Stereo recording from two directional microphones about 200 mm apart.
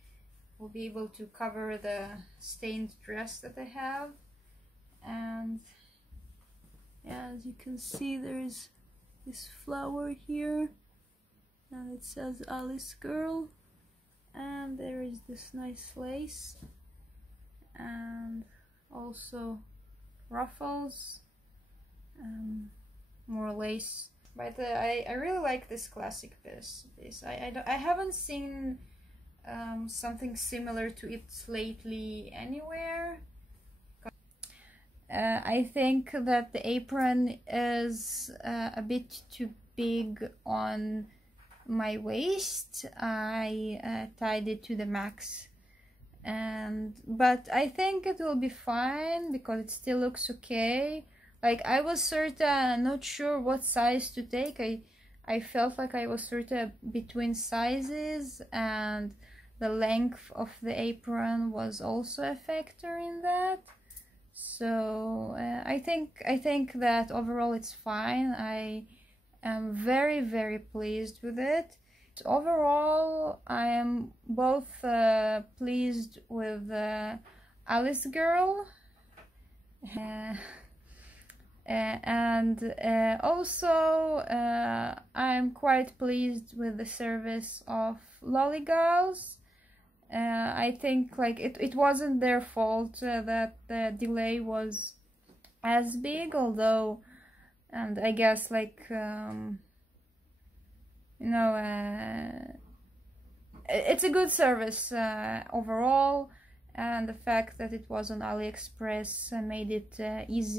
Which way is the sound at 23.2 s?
5° right (ahead or behind).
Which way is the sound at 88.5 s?
5° right (ahead or behind).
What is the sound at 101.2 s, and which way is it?
A woman's voice, 5° right (ahead or behind).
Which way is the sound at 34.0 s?
5° right (ahead or behind).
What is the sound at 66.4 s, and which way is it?
Speech, centre (ahead or behind).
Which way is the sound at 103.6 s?
5° right (ahead or behind).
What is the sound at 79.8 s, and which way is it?
Speech, 10° right (ahead or behind).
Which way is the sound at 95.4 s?
5° right (ahead or behind).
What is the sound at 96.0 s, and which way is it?
A woman's voice, 10° right (ahead or behind).